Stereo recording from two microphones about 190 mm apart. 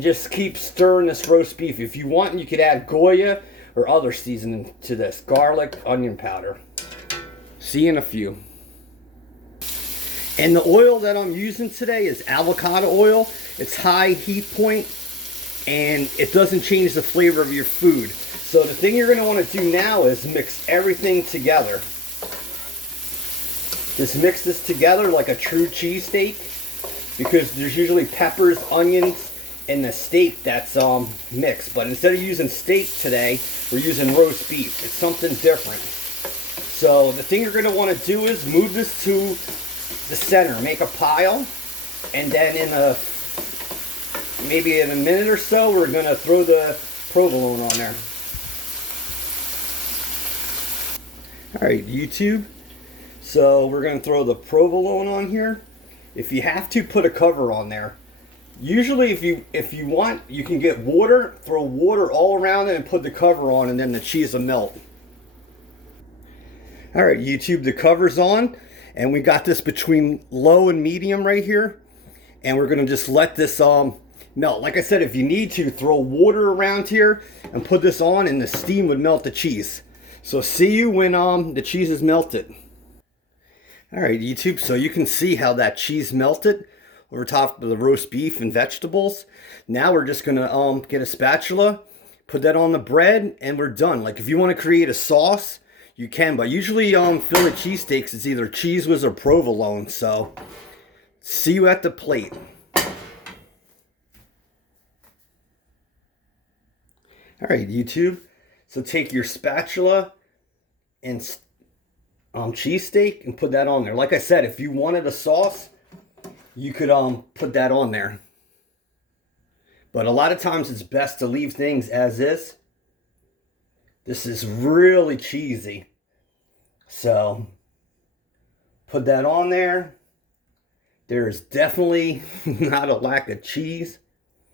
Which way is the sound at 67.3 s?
55° left (ahead or behind).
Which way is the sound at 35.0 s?
55° left (ahead or behind).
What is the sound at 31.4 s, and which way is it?
Speech, 60° left (ahead or behind).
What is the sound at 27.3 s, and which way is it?
Speech, 55° left (ahead or behind).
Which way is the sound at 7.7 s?
65° left (ahead or behind).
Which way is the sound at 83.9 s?
55° left (ahead or behind).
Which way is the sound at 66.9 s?
60° left (ahead or behind).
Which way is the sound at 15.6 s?
65° left (ahead or behind).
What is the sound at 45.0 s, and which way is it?
Speech, 55° left (ahead or behind).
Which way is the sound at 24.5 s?
50° left (ahead or behind).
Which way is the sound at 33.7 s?
45° left (ahead or behind).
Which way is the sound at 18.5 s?
55° left (ahead or behind).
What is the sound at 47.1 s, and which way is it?
Stir, 35° left (ahead or behind).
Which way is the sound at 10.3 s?
60° left (ahead or behind).